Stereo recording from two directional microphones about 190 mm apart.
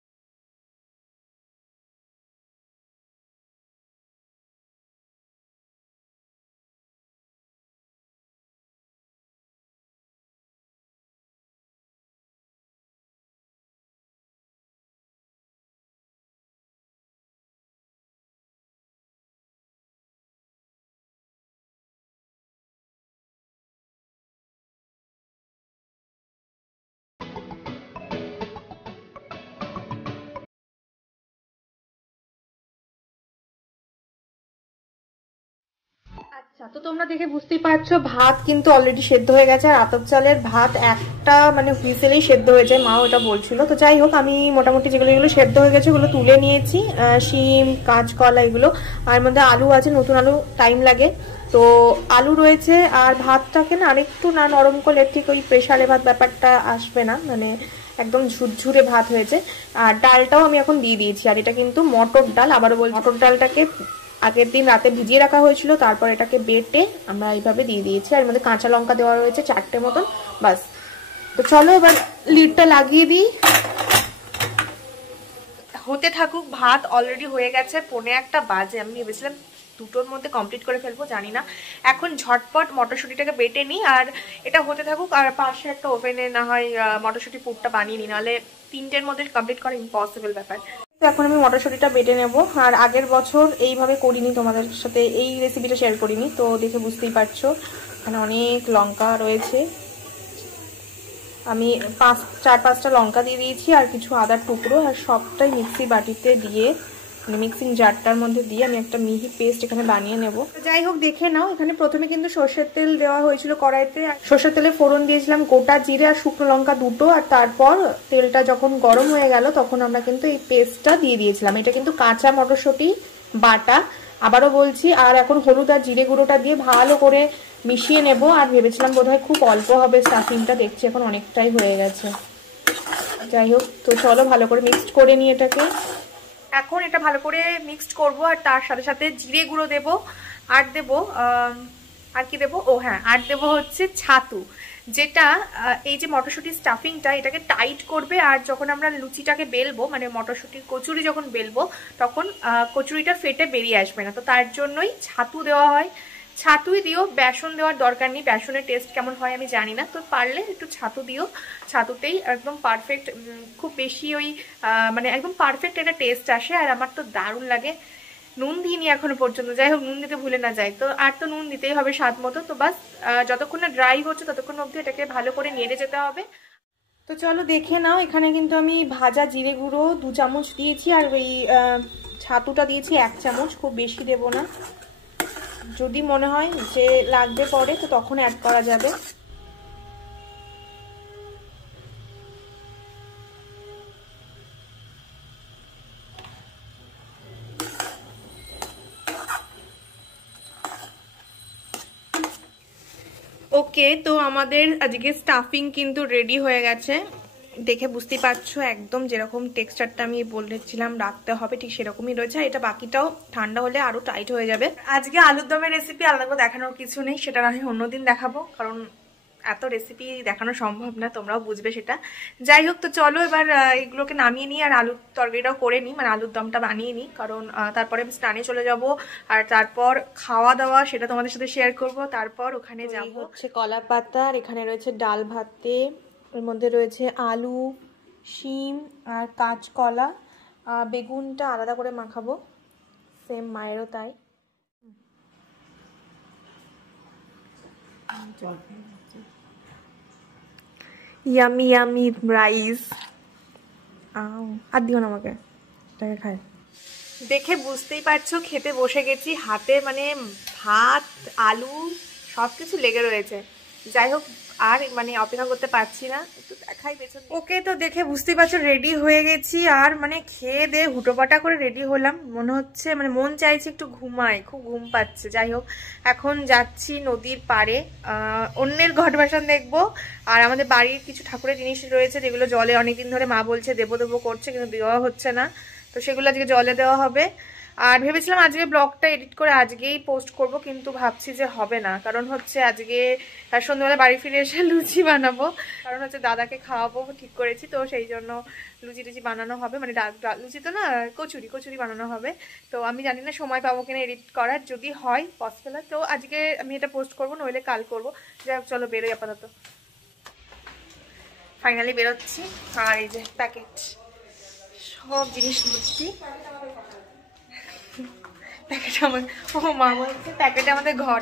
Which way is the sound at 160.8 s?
5° right (ahead or behind).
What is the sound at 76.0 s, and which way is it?
Speech, 5° right (ahead or behind).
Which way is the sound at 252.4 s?
20° right (ahead or behind).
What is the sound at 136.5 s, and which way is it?
A man's voice, 10° right (ahead or behind).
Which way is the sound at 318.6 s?
Centre (ahead or behind).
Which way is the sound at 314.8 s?
Centre (ahead or behind).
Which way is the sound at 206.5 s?
10° right (ahead or behind).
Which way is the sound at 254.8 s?
15° right (ahead or behind).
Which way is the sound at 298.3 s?
5° right (ahead or behind).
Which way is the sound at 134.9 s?
25° left (ahead or behind).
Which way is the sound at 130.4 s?
25° left (ahead or behind).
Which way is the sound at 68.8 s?
20° left (ahead or behind).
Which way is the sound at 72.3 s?
20° left (ahead or behind).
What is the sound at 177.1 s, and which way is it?
A woman's voice, 20° left (ahead or behind).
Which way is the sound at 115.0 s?
20° left (ahead or behind).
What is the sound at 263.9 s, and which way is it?
Speech, 15° right (ahead or behind).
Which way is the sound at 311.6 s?
10° right (ahead or behind).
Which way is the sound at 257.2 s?
5° right (ahead or behind).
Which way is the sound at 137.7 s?
10° right (ahead or behind).